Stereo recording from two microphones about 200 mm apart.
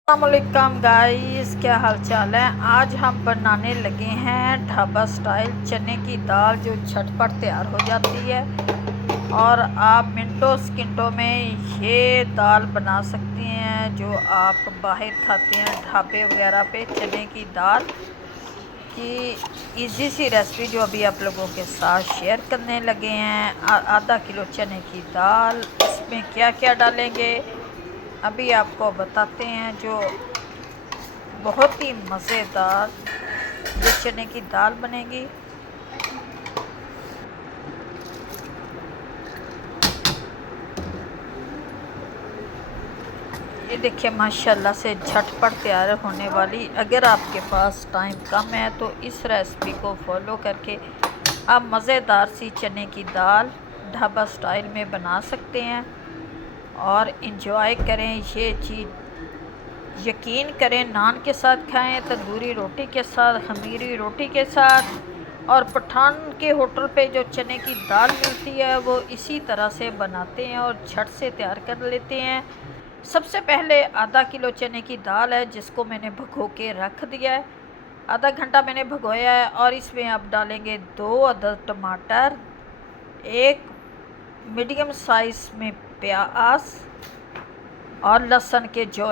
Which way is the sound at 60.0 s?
10° left (ahead or behind).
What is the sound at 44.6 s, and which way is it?
Speech, 10° left (ahead or behind).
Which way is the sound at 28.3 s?
10° left (ahead or behind).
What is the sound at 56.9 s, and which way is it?
Speech, 10° left (ahead or behind).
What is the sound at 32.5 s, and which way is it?
Speech, 15° left (ahead or behind).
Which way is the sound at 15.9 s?
15° left (ahead or behind).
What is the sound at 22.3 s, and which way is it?
Speech, 10° left (ahead or behind).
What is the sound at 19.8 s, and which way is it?
Speech, 10° left (ahead or behind).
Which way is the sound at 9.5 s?
10° left (ahead or behind).